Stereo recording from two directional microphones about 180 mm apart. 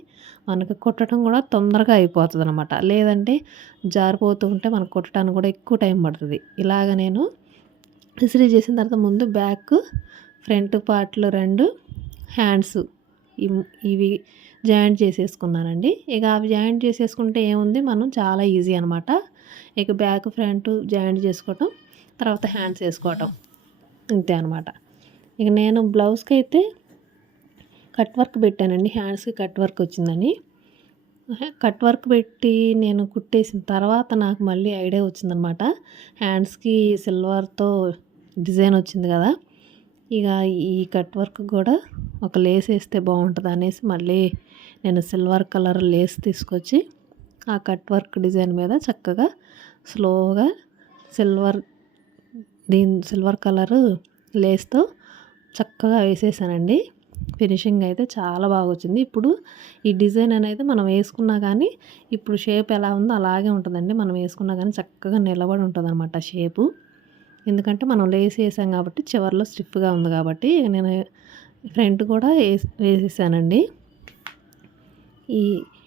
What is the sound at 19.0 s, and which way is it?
A woman's voice, 50° right (ahead or behind).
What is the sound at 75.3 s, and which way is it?
Speech, 45° right (ahead or behind).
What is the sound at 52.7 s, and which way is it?
A woman's voice, 50° right (ahead or behind).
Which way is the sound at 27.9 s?
35° right (ahead or behind).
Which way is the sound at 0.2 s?
35° right (ahead or behind).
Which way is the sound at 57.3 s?
50° right (ahead or behind).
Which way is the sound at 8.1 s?
55° right (ahead or behind).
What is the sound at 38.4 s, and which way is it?
A woman's voice, 45° right (ahead or behind).